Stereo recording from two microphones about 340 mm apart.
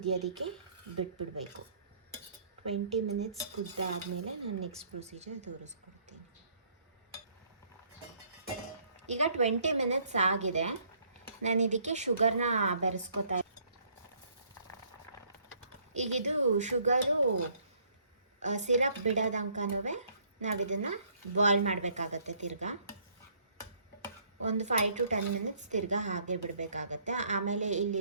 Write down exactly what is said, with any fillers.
ಕುದಿಯೋದಕ್ಕೆ ಬಿಟ್ಬಿಡಬೇಕು. Twenty minutes ಕುದ್ದಾದಮೇಲೆ ನಾನು next procedure ತೋರಿಸ್ಕೊಡ್ತೀನಿ. ಈಗ ಟ್ವೆಂಟಿ ಮಿನಿಟ್ಸ್ ಆಗಿದೆ. ನಾನು ಇದಕ್ಕೆ ಶುಗರ್ನ ಬೆರೆಸ್ಕೊತಾ ಇದ್ದೀನಿ. ಈಗಿದು ಶುಗರು ಸಿರಪ್ ಬಿಡೋದಂಕನೂ ನಾವಿದನ್ನು ಬಾಯ್ಲ್ ಮಾಡಬೇಕಾಗತ್ತೆ. ತಿರ್ಗಾ ಒಂದು ಫೈವ್ ಟು ಟೆನ್ ಮಿನಿಟ್ಸ್ ತಿರ್ಗಾ ಹಾಗೆ ಬಿಡಬೇಕಾಗತ್ತೆ. ಆಮೇಲೆ ಇಲ್ಲಿ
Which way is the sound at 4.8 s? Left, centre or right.
Centre.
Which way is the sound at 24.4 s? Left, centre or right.
Right.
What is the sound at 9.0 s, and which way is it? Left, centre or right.
A woman's voice, centre.